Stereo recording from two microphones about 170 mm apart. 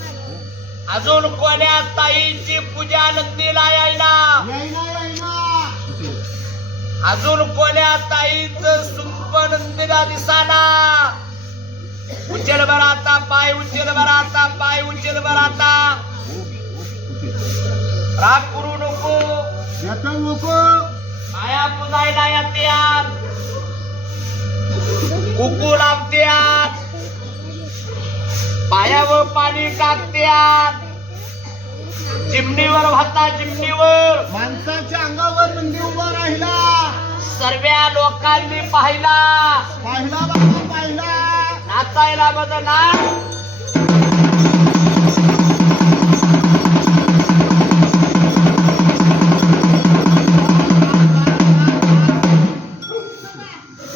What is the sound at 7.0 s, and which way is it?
Music, 25° right (ahead or behind).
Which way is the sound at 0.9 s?
25° right (ahead or behind).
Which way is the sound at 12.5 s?
20° right (ahead or behind).